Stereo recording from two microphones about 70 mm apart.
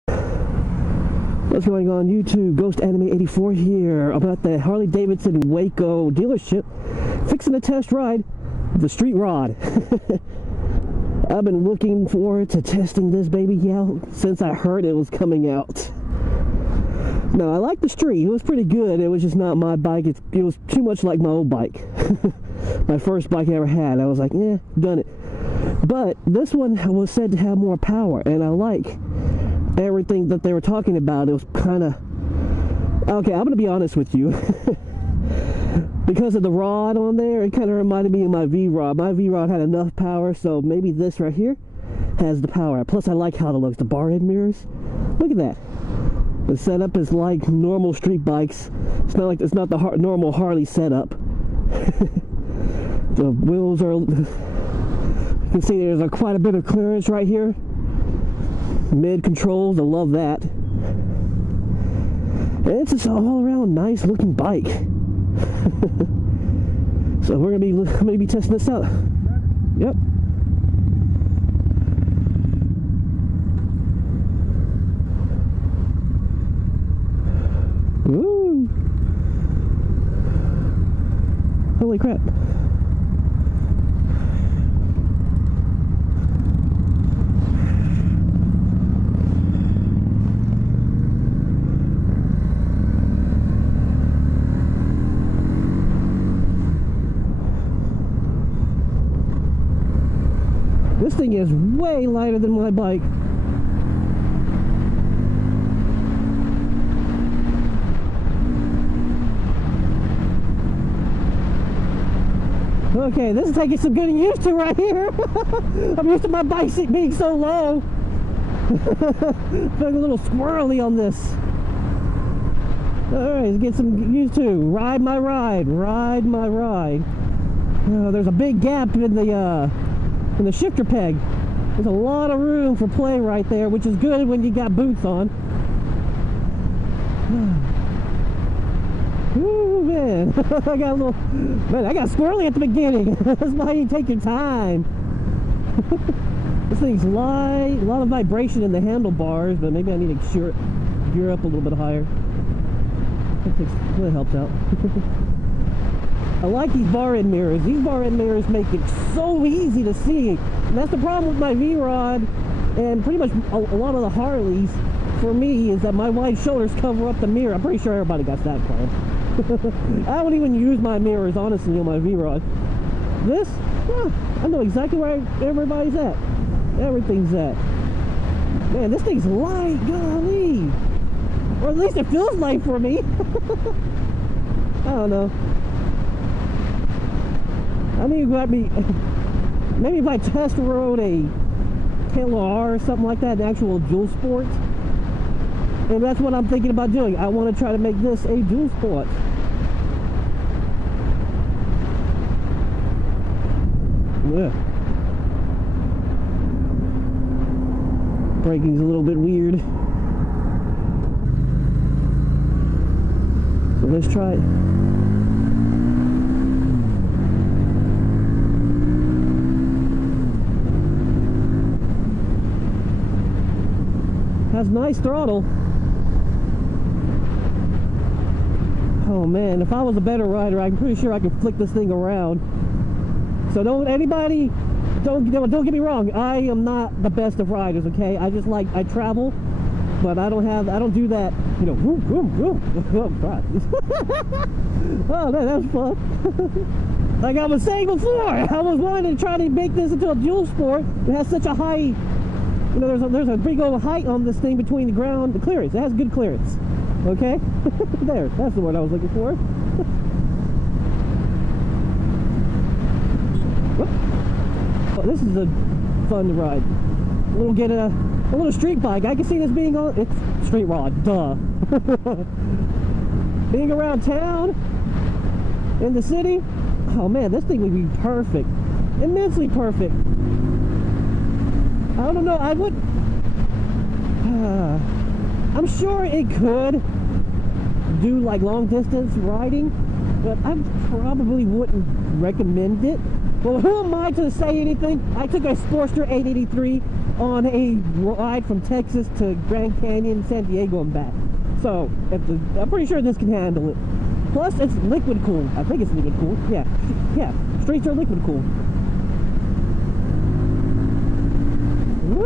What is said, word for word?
What's going on YouTube? Ghost Anime eighty-four here about the Harley Davidson Waco dealership fixing a test ride the Street Rod. I've been looking forward to testing this baby out since I heard it was coming out. Now I like the Street, it was pretty good. It was just not my bike. It, it was too much like my old bike. My first bike I ever had. I was like, eh, done it. But this one was said to have more power, and I like everything that they were talking about. It was kind of okay. I'm gonna be honest with you. Because of the rod on there, it kind of reminded me of my V-Rod. My V-Rod had enough power, so maybe this right here has the power. Plus, I like how it looks. The bar head mirrors. Look at that. The setup is like normal street bikes. It's not like it's not the har normal Harley setup. The wheels are. You can see there's a, quite a bit of clearance right here. Mid controls, I love that. And it's just an all-around nice looking bike. So we're gonna be I'm gonna be testing this out. Yep. Woo! Holy crap! This thing is way lighter than my bike. Okay, this is taking some getting used to right here. I'm used to my bike seat being so low. Feeling a little squirrely on this. Alright, let's get some used to. Ride my ride. Ride my ride. Uh, there's a big gap in the uh in the shifter peg. There's a lot of room for play right there, which is good when you got boots on. Ooh, man. I got a little man, I got squirrely at the beginning. That's why you take your time. This thing's light, a lot of vibration in the handlebars, but maybe I need to gear, gear up a little bit higher. That, takes, that helps out. I like these bar end mirrors. These bar end mirrors make it so easy to see. And that's the problem with my V-Rod. And pretty much a, a lot of the Harleys, for me, is that my wide shoulders cover up the mirror. I'm pretty sure everybody got that plan. I don't even use my mirrors, honestly, on my V-Rod. This, yeah, I know exactly where everybody's at. Everything's at. Man, this thing's light, golly. Or at least it feels light for me. I don't know. I need to grab me. Maybe if I test rode a K L R or something like that, an actual dual sport. And that's what I'm thinking about doing. I want to try to make this a dual sport. Yeah. Braking's a little bit weird. So let's try it. Has nice throttle. Oh man, if I was a better rider, I'm pretty sure I could flick this thing around. So don't anybody, don't don't get me wrong. I am not the best of riders, okay? I just like I travel, but I don't have I don't do that. You know, whoop, whoop, whoop. Oh God! Oh man, that was fun. Like I was saying before, I was wanting to try to make this into a dual sport. It has such a high, you know, there's a, there's a big old height on this thing between the ground, the clearance. It has good clearance. Okay, there. That's the word I was looking for. Oh, this is a fun ride. A little get a, a little street bike. I can see this being on. It's street rod. Duh. Being around town, in the city. Oh man, this thing would be perfect. Immensely perfect. I don't know. I would. Uh, I'm sure it could do like long distance riding, but I probably wouldn't recommend it. Well, who am I to say anything? I took a Sportster eight eighty-three on a ride from Texas to Grand Canyon, San Diego and back. So, if the, I'm pretty sure this can handle it. Plus, it's liquid cooled. I think it's liquid cooled. Yeah, yeah. Streets are liquid cooled.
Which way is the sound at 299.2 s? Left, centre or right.
Left.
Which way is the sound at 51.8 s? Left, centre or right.
Left.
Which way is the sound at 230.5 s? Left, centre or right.
Right.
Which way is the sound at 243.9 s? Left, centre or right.
Right.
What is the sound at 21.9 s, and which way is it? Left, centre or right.
Speech, left.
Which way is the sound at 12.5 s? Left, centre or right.
Left.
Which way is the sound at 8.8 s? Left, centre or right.
Left.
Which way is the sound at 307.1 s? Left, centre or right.
Left.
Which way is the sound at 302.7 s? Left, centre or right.
Right.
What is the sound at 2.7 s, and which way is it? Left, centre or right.
Speech, left.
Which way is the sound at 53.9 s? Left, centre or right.
Left.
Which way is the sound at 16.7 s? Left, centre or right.
Right.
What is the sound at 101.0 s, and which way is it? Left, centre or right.
Speech, left.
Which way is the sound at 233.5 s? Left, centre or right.
Left.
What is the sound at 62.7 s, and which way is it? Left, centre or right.
Speech, left.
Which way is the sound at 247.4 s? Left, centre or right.
Left.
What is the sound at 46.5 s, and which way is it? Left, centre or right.
Speech, left.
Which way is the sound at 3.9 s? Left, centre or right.
Right.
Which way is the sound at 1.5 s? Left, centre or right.
Left.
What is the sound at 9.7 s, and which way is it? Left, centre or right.
Speech, left.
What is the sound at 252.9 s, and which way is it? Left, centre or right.
Speech, left.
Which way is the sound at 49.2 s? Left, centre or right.
Centre.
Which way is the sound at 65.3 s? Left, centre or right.
Left.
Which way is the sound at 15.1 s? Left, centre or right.
Left.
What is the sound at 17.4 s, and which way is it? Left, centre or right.
Speech, right.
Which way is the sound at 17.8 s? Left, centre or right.
Left.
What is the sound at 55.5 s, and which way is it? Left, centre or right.
Speech, left.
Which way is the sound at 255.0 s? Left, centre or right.
Right.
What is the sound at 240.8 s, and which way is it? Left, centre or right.
Speech, left.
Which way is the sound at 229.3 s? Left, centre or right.
Left.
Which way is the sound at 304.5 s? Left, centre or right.
Left.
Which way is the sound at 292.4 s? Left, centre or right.
Left.